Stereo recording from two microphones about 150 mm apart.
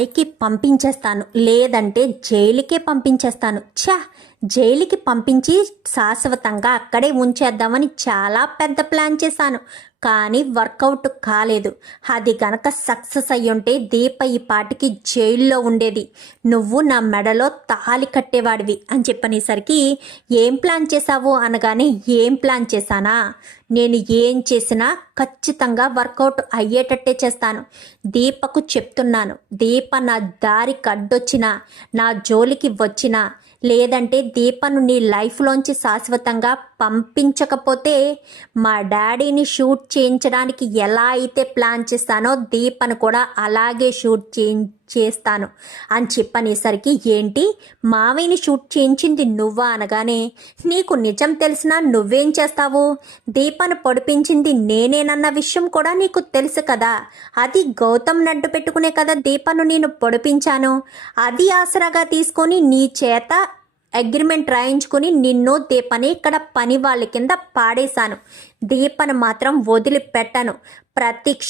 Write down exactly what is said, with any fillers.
కి పంపించేస్తాను, లేదంటే జైలుకే పంపించేస్తాను. ఛా, జైలుకి పంపించి శాశ్వతంగా అక్కడే ఉంచేద్దామని చాలా పెద్ద ప్లాన్ చేశాను, కానీ వర్కౌట్ కాలేదు. అది గనక సక్సెస్ అయ్యుంటే దీప ఈ పాటికి జైల్లో ఉండేది, నువ్వు నా మెడలో తాళి కట్టేవాడివి అని చెప్పనేసరికి ఏం ప్లాన్ చేశావు అనగానే, ఏం ప్లాన్ చేశానా, నేను ఏం చేసినా ఖచ్చితంగా వర్కౌట్ అయ్యేటట్టే చేస్తాను. దీపకు చెప్తున్నాను, దీప నా దారి కడ్డొచ్చినా, నా జోలికి వచ్చినా, లేదంటే దీపను నీ లైఫ్లోంచి శాశ్వతంగా పంపించకపోతే మా డాడీని షూట్ చేయించడానికి ఎలా అయితే ప్లాన్ చేస్తానో దీపను కూడా అలాగే షూట్ చేయి చేస్తాను అని చెప్పనేసరికి, ఏంటి మావయ్యని షూట్ చేయించింది నువ్వా అనగానే, నీకు నిజం తెలిసినా నువ్వేం చేస్తావు, దీపను పొడిపించింది నేనేనన్న విషయం కూడా నీకు తెలుసు కదా, అది గౌతమ్ నడ్డు పెట్టుకునే కదా దీపను నేను పొడిపించాను, అది ఆసరాగా తీసుకొని నీ చేత అగ్రిమెంట్ రాయించుకుని నిన్ను దీపని ఇక్కడ పని వాళ్ళ కింద పాడేశాను. దీపను మాత్రం వదిలిపెట్టను. ప్రతి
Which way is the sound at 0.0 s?
40° right (ahead or behind).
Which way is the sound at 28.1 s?
40° right (ahead or behind).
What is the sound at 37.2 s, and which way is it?
A woman's voice, 20° right (ahead or behind).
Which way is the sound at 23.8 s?
30° right (ahead or behind).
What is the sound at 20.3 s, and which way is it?
A woman's voice, 30° right (ahead or behind).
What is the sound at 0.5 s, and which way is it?
A woman's voice, 25° right (ahead or behind).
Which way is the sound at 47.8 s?
35° right (ahead or behind).